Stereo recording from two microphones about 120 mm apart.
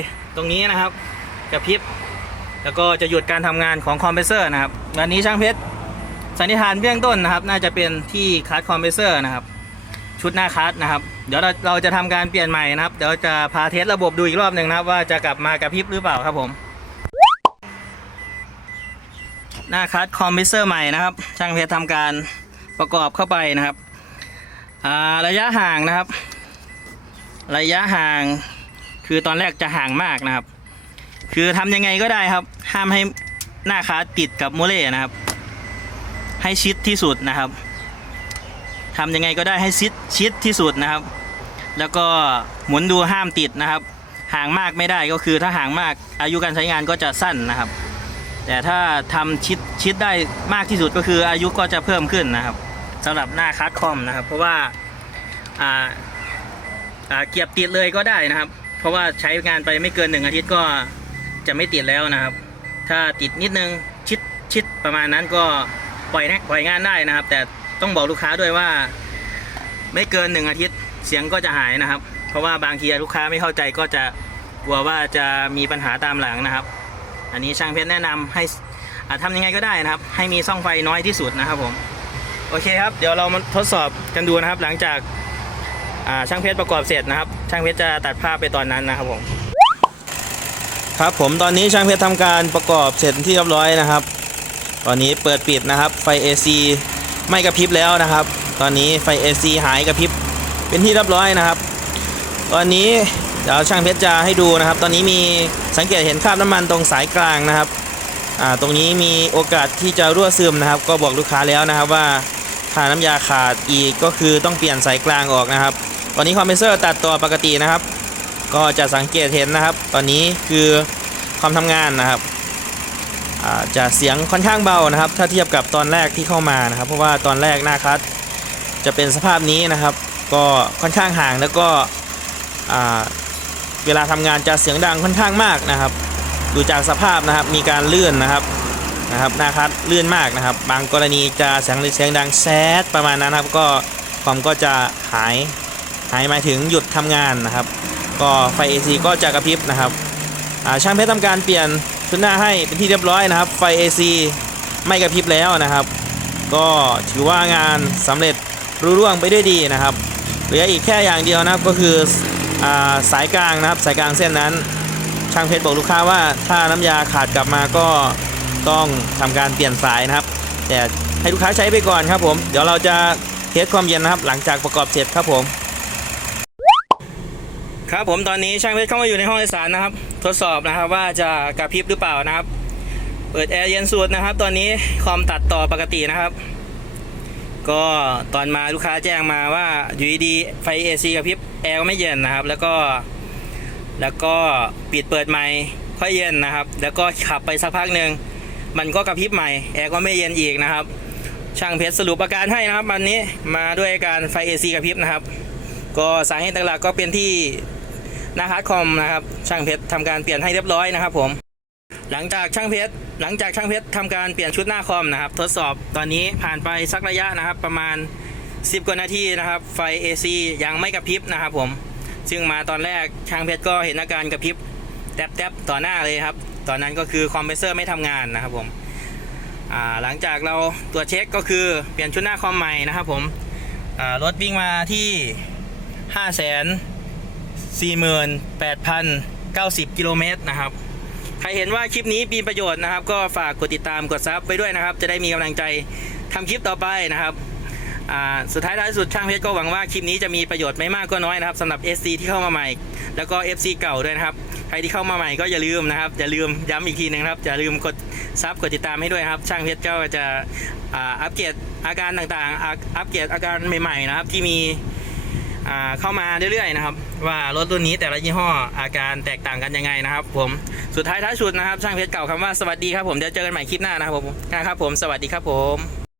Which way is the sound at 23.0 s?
15° right (ahead or behind).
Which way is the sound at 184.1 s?
10° right (ahead or behind).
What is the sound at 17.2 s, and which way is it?
Plop, centre (ahead or behind).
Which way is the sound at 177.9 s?
5° right (ahead or behind).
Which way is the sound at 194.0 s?
15° right (ahead or behind).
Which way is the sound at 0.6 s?
25° right (ahead or behind).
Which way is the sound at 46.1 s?
Centre (ahead or behind).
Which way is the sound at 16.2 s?
5° left (ahead or behind).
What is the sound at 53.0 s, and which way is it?
Speech, 10° left (ahead or behind).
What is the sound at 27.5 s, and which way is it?
Speech, 5° right (ahead or behind).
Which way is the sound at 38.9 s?
Centre (ahead or behind).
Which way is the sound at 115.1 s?
5° right (ahead or behind).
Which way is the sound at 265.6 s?
20° right (ahead or behind).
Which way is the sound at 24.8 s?
10° right (ahead or behind).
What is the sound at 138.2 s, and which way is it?
Speech, 5° right (ahead or behind).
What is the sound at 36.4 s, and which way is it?
Speech, centre (ahead or behind).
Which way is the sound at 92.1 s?
10° right (ahead or behind).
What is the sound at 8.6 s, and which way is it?
Speech, centre (ahead or behind).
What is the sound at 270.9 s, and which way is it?
Speech, 10° right (ahead or behind).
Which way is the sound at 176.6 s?
Centre (ahead or behind).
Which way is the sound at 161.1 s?
5° right (ahead or behind).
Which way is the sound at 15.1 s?
25° left (ahead or behind).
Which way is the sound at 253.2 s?
20° right (ahead or behind).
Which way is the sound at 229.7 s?
20° right (ahead or behind).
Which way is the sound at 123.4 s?
5° right (ahead or behind).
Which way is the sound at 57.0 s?
15° left (ahead or behind).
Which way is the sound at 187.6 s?
15° right (ahead or behind).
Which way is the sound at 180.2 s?
10° right (ahead or behind).